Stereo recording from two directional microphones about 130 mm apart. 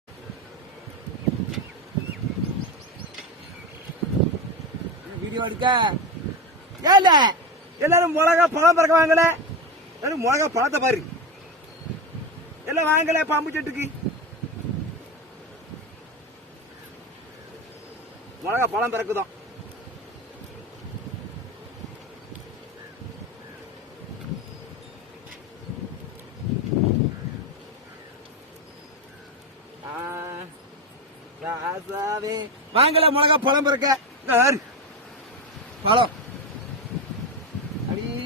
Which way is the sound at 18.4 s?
20° right (ahead or behind).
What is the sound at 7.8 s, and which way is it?
A man's voice, 20° right (ahead or behind).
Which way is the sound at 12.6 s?
20° right (ahead or behind).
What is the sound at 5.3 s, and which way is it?
Speech, 40° right (ahead or behind).